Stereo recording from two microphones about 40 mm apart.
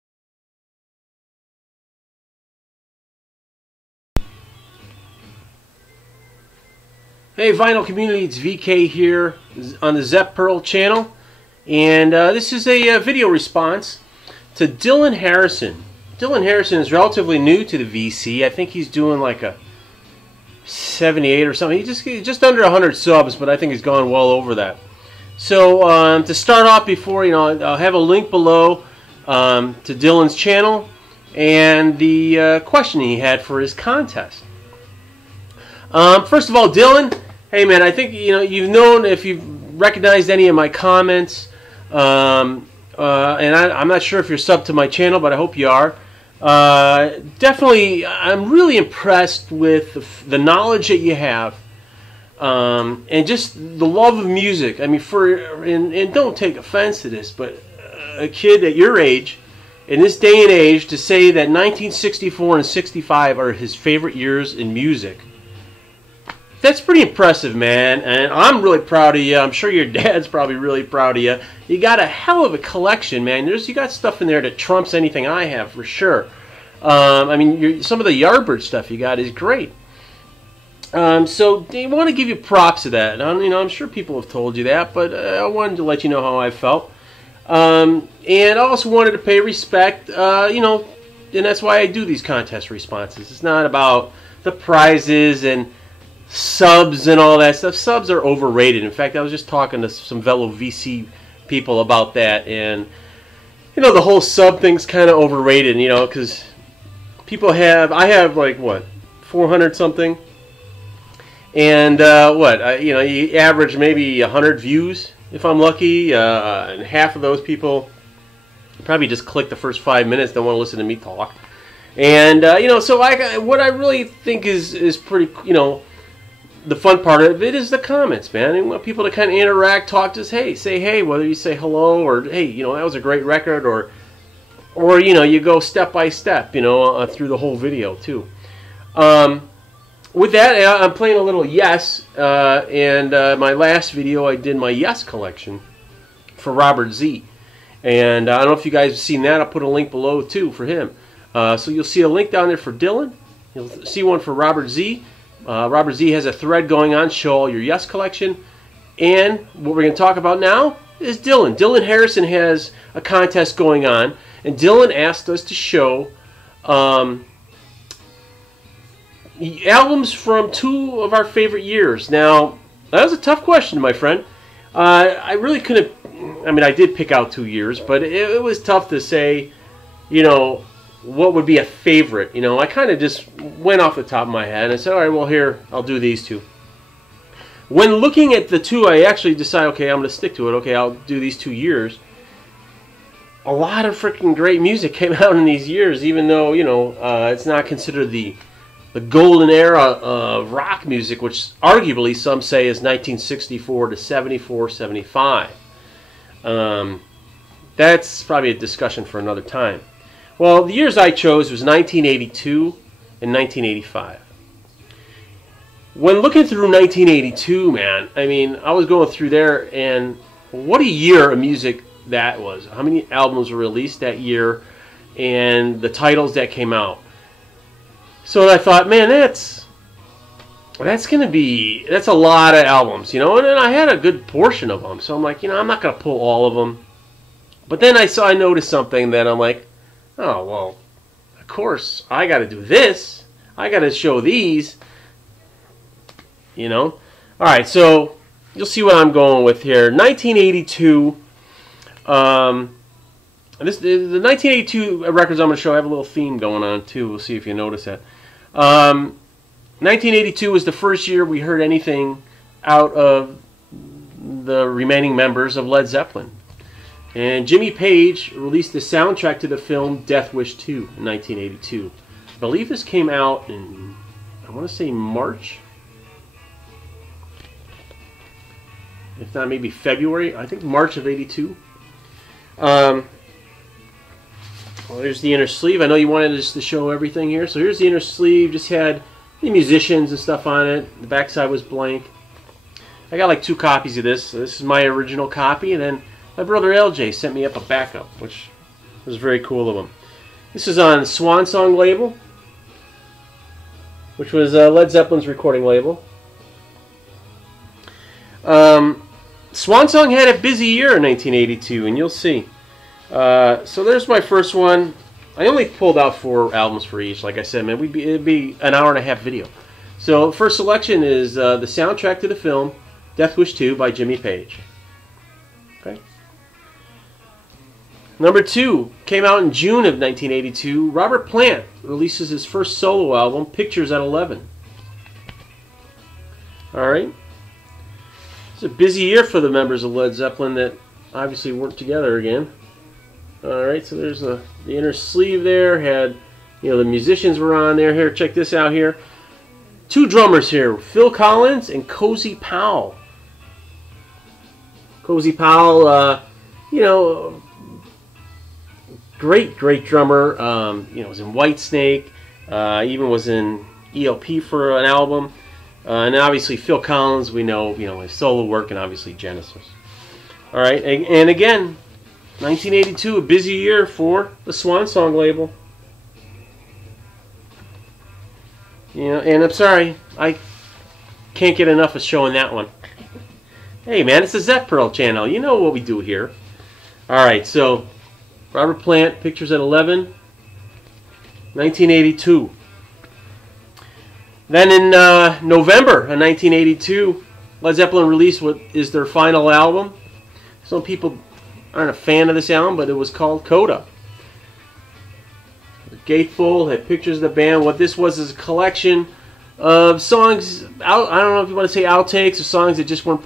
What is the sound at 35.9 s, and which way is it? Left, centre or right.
Speech, centre.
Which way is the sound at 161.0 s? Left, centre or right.
Centre.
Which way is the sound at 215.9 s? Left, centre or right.
Centre.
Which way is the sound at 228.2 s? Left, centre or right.
Centre.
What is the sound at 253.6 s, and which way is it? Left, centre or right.
Speech, centre.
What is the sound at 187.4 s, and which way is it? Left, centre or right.
Speech, centre.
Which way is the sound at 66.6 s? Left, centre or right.
Centre.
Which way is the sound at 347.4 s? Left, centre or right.
Right.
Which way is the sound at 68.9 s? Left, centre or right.
Centre.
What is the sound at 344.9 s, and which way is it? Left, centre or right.
Speech, right.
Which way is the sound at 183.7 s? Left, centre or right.
Centre.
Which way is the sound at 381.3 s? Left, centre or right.
Centre.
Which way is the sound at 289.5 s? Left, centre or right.
Right.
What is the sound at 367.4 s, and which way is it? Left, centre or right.
Speech, centre.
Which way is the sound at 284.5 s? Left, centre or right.
Centre.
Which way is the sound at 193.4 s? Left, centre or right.
Centre.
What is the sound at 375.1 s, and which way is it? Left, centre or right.
Speech, centre.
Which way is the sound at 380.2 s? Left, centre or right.
Centre.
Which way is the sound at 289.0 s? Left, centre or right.
Centre.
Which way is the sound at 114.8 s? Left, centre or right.
Centre.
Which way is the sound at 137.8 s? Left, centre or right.
Centre.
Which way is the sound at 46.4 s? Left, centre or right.
Centre.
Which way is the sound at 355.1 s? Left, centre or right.
Right.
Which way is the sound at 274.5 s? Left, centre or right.
Right.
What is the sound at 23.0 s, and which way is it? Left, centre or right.
Speech, centre.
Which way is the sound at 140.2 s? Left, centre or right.
Centre.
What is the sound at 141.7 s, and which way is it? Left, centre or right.
Mantra, centre.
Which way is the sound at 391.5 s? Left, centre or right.
Right.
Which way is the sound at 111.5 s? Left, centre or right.
Centre.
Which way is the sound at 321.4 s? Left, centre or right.
Right.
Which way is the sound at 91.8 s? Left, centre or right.
Centre.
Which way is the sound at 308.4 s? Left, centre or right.
Centre.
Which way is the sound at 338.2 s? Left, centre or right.
Centre.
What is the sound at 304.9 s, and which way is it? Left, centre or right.
Speech, right.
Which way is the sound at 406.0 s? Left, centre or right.
Centre.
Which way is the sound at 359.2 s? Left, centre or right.
Right.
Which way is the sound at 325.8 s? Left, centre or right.
Right.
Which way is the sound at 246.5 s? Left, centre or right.
Centre.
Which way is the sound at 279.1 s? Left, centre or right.
Right.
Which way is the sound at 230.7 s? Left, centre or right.
Centre.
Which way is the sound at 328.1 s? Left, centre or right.
Centre.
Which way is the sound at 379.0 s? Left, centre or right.
Centre.